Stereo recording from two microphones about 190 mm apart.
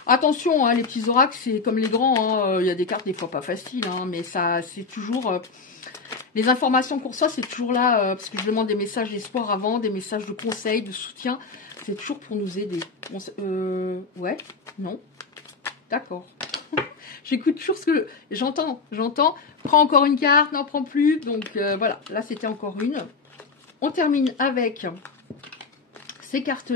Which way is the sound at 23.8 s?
40° left (ahead or behind).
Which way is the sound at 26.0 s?
45° left (ahead or behind).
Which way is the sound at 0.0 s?
45° left (ahead or behind).